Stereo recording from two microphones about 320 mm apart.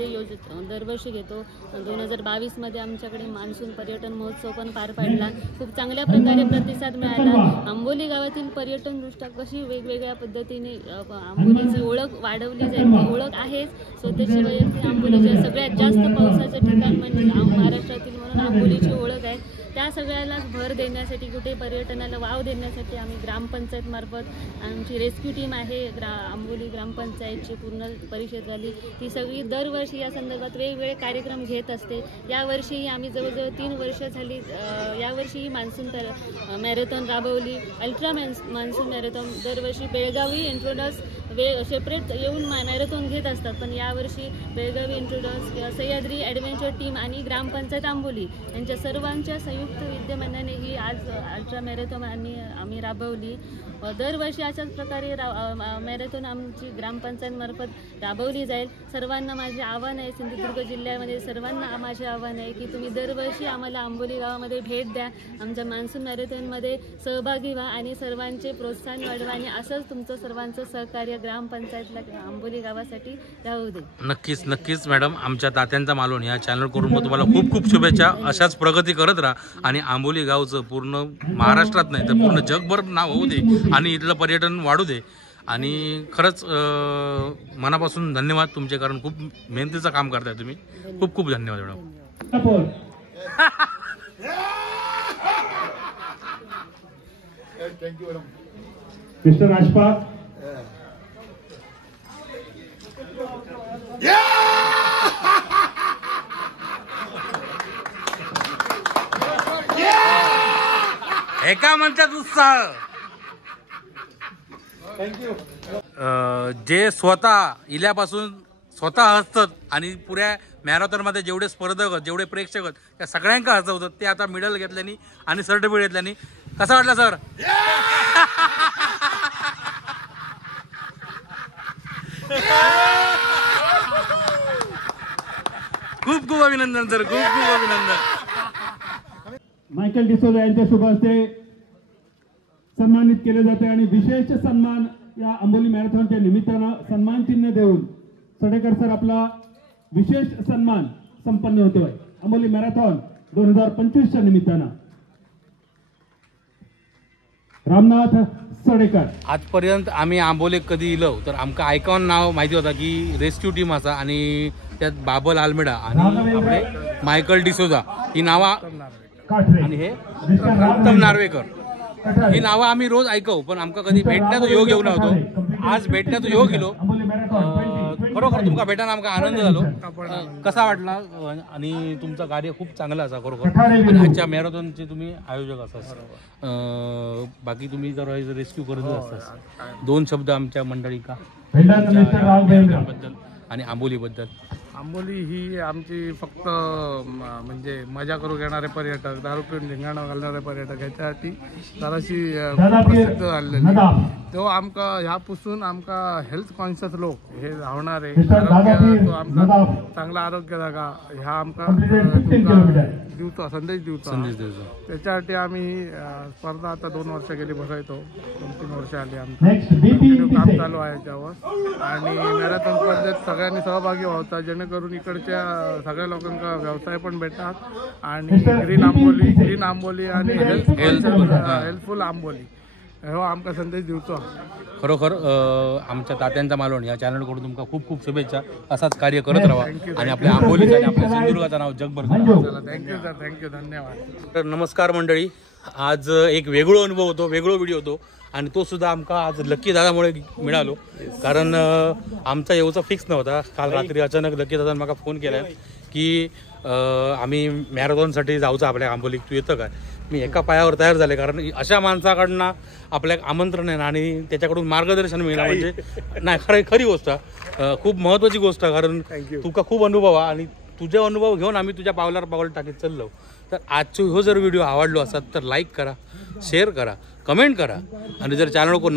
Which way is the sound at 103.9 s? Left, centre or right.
Centre.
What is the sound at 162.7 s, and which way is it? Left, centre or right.
Speech, left.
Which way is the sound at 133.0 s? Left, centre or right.
Centre.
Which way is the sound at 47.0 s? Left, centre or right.
Centre.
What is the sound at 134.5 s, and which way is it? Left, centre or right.
Crow, left.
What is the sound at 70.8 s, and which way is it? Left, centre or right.
Speech, centre.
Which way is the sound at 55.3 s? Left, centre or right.
Centre.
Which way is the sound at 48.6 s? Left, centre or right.
Centre.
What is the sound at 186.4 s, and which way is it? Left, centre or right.
A man's voice, centre.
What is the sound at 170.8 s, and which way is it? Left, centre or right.
A man's voice, centre.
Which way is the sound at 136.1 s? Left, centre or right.
Centre.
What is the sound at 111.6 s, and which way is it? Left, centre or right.
A man's voice, centre.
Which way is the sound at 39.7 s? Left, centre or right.
Centre.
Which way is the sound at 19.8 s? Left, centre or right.
Centre.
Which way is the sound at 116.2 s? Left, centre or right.
Centre.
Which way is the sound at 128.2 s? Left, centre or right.
Centre.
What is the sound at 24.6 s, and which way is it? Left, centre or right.
Speech, centre.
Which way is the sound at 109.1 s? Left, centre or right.
Centre.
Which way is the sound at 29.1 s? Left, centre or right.
Centre.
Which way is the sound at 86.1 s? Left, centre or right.
Centre.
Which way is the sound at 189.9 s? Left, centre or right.
Centre.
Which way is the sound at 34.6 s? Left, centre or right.
Centre.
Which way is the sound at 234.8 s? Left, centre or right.
Centre.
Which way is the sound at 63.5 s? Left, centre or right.
Centre.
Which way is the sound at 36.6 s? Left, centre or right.
Centre.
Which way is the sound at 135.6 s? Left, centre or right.
Left.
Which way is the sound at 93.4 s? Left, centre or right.
Centre.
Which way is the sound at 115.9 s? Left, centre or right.
Centre.